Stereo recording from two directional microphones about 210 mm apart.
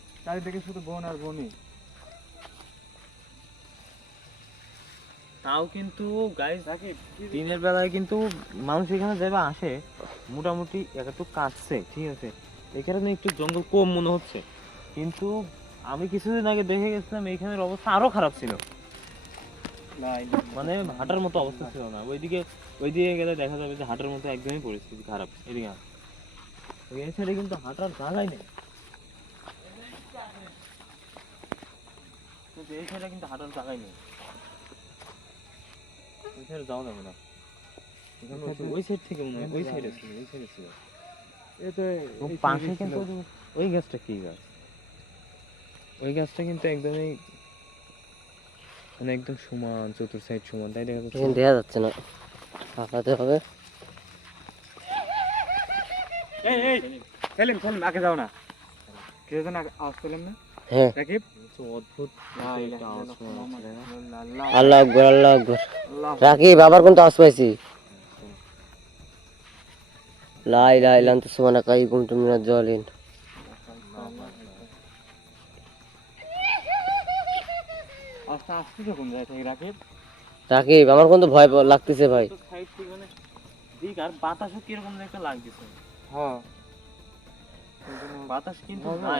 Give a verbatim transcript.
চারিদিকে শুধু বন আর বনই। তাও কিন্তু গাইস দিনের বেলায় কিন্তু মানুষ এখানে যাবে আসে মোটামুটি একটু কাটছে, ঠিক আছে, এখানে একটু জঙ্গল কম মনে হচ্ছে, কিন্তু আমি কিছুদিন আগে দেখে গেছিলাম এইখানের অবস্থা আরো খারাপ ছিল, মানে হাঁটার মতো অবস্থা ছিল না। ওইদিকে ওইদিকে গেলে দেখা যাবে যে হাঁটার মতো একদমই পরিস্থিতি খারাপ। এদিকে এই সাইডে কিন্তু হাঁটার জায়গাই নেই, কিন্তু এই সাইডে কিন্তু হাঁটার জায়গাই নেই, ওই সাইডে যাওয়া যাবে না। ওই সাইড থেকে মনে হয় ওই সাইডে ছিল, ওই সাইডে ছিল। পাশে কিন্তু ওই গাছটা কি গাছ? ওই গাছটা কিন্তু একদমই মানে একদম সমান, চতুর সাইড সমান, তাই দেখা যাচ্ছে দেখা যাচ্ছে না, ফাঁকাতে হবে। এই এই সেলিম সেলিম আগে যাও না, কে যেন আওয়াজ পেলাম না? হ্যাঁ রাকিব, অদ্ভুত একটা আওয়াজ শোনা। আল্লাহু আকবার, আল্লাহু আকবার। রাকিব আবার কোন আওয়াজ পাইছি? লা ইলাহা ইল্লা আনতা সুবহানাকা ইন্নী কুনতু মিনাজ জালিমিন। আস্তে আস্তে কোন জায়গা থেকে রাকিব? রাকিব আমার কোন তো ভয় লাগতেছে ভাই। তো সাইড থেকে মানে দিক আর বাতাসও কি রকম একটা লাগতেছে। হ্যাঁ বাতাস কিন্তু নাই।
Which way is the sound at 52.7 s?
25° right (ahead or behind).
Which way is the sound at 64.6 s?
30° right (ahead or behind).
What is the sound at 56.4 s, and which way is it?
Speech, 35° left (ahead or behind).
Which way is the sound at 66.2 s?
20° right (ahead or behind).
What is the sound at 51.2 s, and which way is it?
Speech, 5° right (ahead or behind).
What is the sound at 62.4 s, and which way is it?
Speech, 20° left (ahead or behind).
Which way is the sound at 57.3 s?
55° left (ahead or behind).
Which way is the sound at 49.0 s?
50° left (ahead or behind).